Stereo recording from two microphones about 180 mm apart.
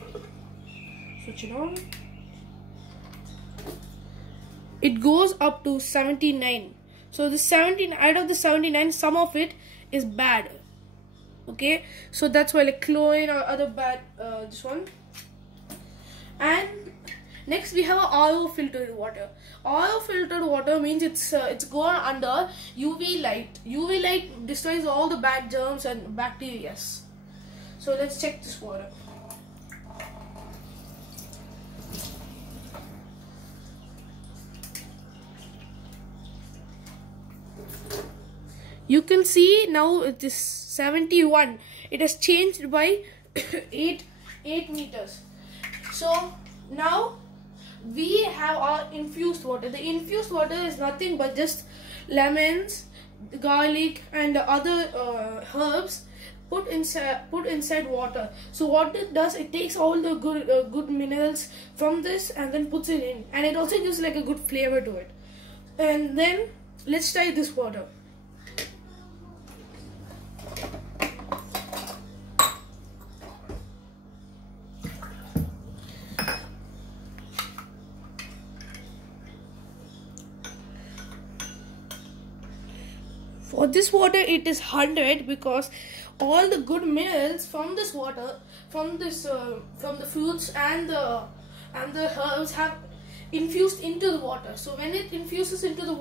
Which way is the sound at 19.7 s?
70° right (ahead or behind).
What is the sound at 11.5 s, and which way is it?
Speech, 50° right (ahead or behind).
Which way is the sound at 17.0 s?
55° right (ahead or behind).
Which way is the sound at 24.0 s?
60° right (ahead or behind).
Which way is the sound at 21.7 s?
5° right (ahead or behind).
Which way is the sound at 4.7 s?
65° right (ahead or behind).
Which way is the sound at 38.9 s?
65° right (ahead or behind).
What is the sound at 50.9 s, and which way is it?
A woman's voice, 50° right (ahead or behind).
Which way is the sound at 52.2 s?
60° right (ahead or behind).